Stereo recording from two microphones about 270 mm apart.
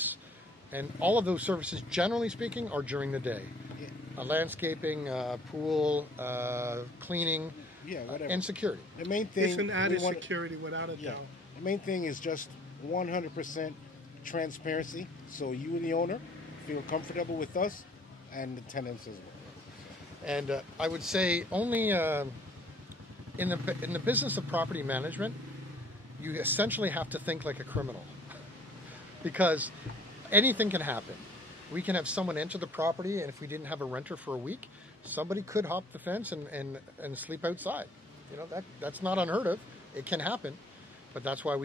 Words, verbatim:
And all of those services, generally speaking, are during the day. Yeah. Uh, landscaping, uh, pool, uh, cleaning, yeah, whatever. Uh, and security. The main thing... It's an added want, security without a yeah, doubt. The main thing is just one hundred percent transparency, so you and the owner feel comfortable with us and the tenants as well. And uh, I would say only uh, in the in the business of property management, you essentially have to think like a criminal, because anything can happen. We can have someone enter the property, and if we didn't have a renter for a week, somebody could hop the fence and, and, and sleep outside. You know, that that's not unheard of. It can happen, but that's why we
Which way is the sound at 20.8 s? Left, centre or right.
Centre.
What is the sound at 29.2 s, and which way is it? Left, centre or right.
Speech, centre.